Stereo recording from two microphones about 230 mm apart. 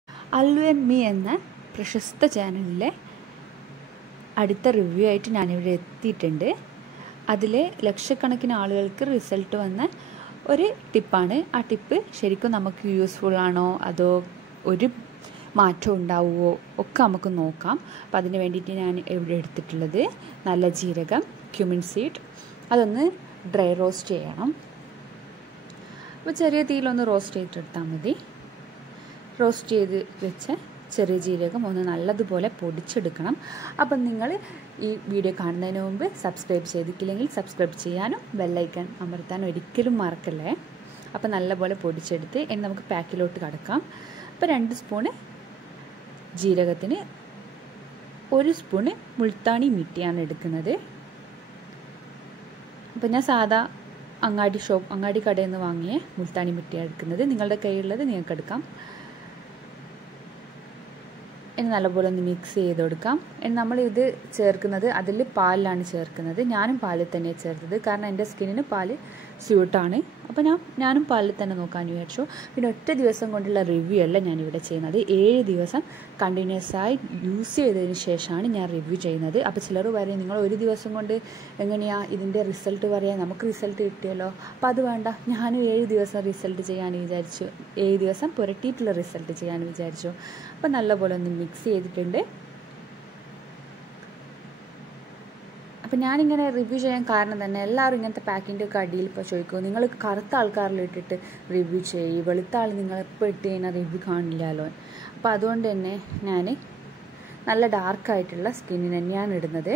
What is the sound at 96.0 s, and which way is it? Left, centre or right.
A woman's voice, centre.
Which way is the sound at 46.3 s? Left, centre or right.
Right.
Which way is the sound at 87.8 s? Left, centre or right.
Centre.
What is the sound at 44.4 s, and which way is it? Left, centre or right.
A woman's voice, centre.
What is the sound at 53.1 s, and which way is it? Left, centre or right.
A woman's voice, right.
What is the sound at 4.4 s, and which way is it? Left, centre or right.
A woman's voice, right.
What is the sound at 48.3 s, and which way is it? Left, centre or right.
A woman's voice, centre.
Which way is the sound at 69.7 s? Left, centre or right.
Right.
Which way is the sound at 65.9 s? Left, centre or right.
Centre.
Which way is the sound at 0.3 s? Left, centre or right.
Right.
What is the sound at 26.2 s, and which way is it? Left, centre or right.
A woman's voice, centre.